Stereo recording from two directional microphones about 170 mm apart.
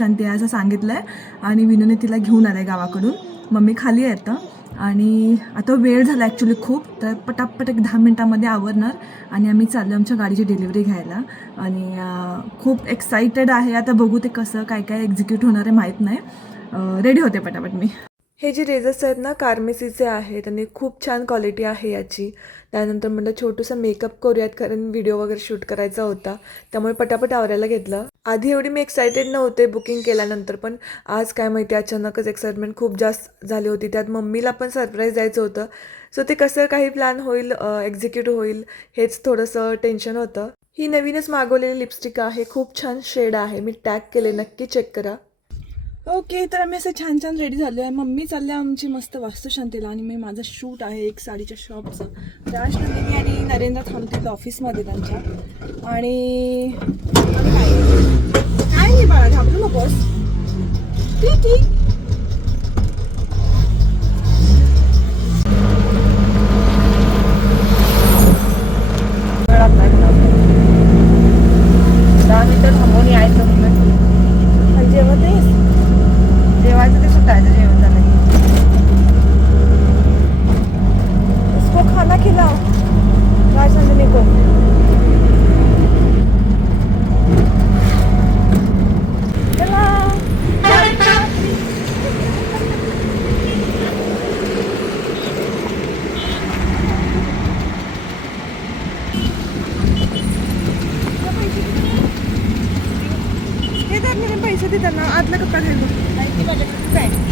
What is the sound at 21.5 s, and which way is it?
Speech, 15° left (ahead or behind).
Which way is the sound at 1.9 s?
Centre (ahead or behind).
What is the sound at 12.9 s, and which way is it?
Speech, centre (ahead or behind).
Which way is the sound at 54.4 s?
15° right (ahead or behind).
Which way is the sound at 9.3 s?
Centre (ahead or behind).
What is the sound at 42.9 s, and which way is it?
A woman's voice, 20° left (ahead or behind).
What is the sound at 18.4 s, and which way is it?
A woman's voice, 15° left (ahead or behind).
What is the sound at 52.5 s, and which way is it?
A woman's voice, 25° right (ahead or behind).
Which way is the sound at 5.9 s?
Centre (ahead or behind).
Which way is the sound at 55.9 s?
20° right (ahead or behind).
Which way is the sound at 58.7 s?
20° right (ahead or behind).